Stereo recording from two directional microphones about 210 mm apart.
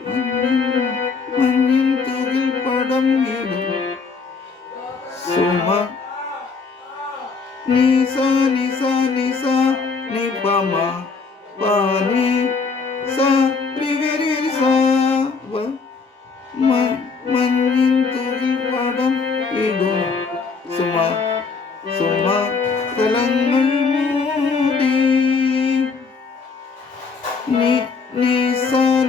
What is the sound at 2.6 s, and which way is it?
Music, 25° left (ahead or behind).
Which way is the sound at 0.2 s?
35° left (ahead or behind).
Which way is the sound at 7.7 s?
25° left (ahead or behind).